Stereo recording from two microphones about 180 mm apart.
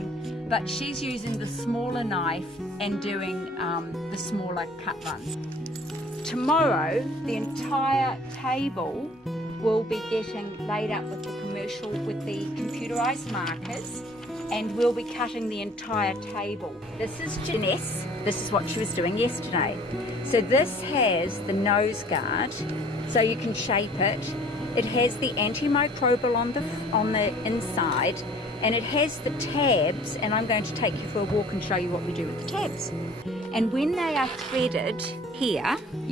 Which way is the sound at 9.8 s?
Centre (ahead or behind).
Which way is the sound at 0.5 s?
30° left (ahead or behind).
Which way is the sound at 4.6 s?
Centre (ahead or behind).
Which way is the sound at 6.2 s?
5° left (ahead or behind).